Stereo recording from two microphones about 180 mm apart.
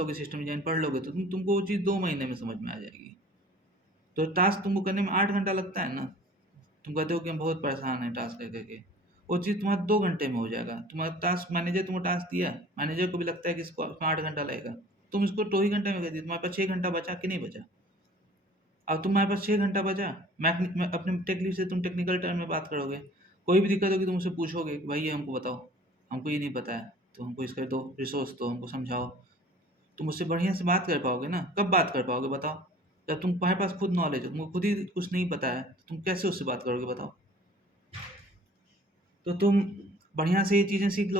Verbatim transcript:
लोगे, system design पढ़ लोगे तो तुम तुमको वो चीज़ दो महीने में समझ में आ जाएगी। तो टास्क तुमको करने में आठ घंटा लगता है ना, तुम कहते हो कि हम बहुत परेशान हैं टास्क कर करके, वो चीज़ तुम्हारा दो घंटे में हो जाएगा। तुम्हारा टास्क मैनेजर तुमको टास्क दिया, मैनेजर को भी लगता है कि इसको आठ घंटा लगेगा, तुम इसको दो ही घंटे में कर दिए, तुम्हारे पास छः घंटा बचा कि नहीं बचा। अब तुम्हारे पास छः घंटा बचा, मैं अपने टेक लीड से तुम टेक्निकल टर्म में बात करोगे, कोई भी दिक्कत होगी तुम उससे पूछोगे कि भाई ये हमको बताओ, हमको ये नहीं पता है, तो हमको इसका दो रिसोर्स दो, हमको समझाओ। तुम उससे बढ़िया से बात कर पाओगे ना। कब बात कर पाओगे बताओ, जब तुम्हारे पास खुद नॉलेज है, तुमको खुद ही कुछ नहीं पता है, तो तुम कैसे उससे बात करोगे बताओ। तो तुम बढ़िया से ये चीज़ें सीख लो।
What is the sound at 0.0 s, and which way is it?
Speech, 55° right (ahead or behind).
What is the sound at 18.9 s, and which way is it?
Speech, 55° right (ahead or behind).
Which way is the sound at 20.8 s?
55° right (ahead or behind).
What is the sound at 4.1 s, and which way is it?
Speech, 55° right (ahead or behind).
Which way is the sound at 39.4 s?
50° right (ahead or behind).